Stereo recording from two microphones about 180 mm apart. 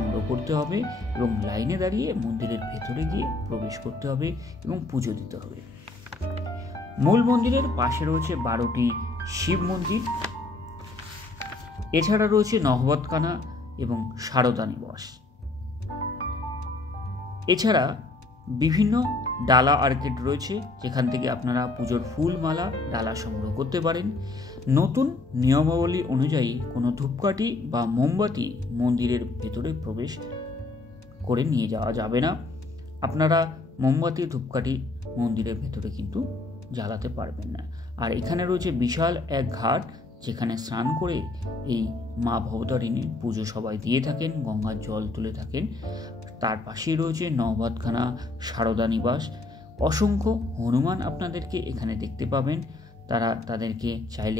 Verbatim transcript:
সংগ্রহ করতে হবে এবং লাইনে দাঁড়িয়ে মন্দিরের ভেতরে গিয়ে প্রবেশ করতে হবে এবং পুজো দিতে হবে। মূল মন্দিরের পাশে রয়েছে বারোটি শিব মন্দির। এছাড়া রয়েছে নহবতখানা এবং সারদা নিবাস। এছাড়া বিভিন্ন ডালা আর্কেড রয়েছে, যেখান থেকে আপনারা পুজোর ফুল মালা ডালা সংগ্রহ করতে পারেন। নতুন নিয়মাবলী অনুযায়ী কোনো ধূপকাঠি বা মোমবাতি মন্দিরের ভেতরে প্রবেশ করে নিয়ে যাওয়া যাবে না। আপনারা মোমবাতি ধূপকাঠি মন্দিরের ভেতরে কিন্তু জ্বালাতে পারবেন না। আর এখানে রয়েছে বিশাল এক ঘাট, যেখানে স্নান করে এই মা ভবতারিণীর পুজো সবাই দিয়ে থাকেন, গঙ্গার জল তুলে থাকেন। তার পাশেই রয়েছে নহবতখানা, সারদা নিবাস। অসংখ্য হনুমান আপনাদেরকে এখানে দেখতে পাবেন। তারা তাদেরকে চাইলে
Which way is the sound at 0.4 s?
20° right (ahead or behind).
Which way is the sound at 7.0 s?
20° right (ahead or behind).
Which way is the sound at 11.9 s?
20° right (ahead or behind).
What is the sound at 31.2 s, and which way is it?
Speech, 20° right (ahead or behind).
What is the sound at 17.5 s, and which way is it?
Speech, 20° right (ahead or behind).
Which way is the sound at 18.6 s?
20° right (ahead or behind).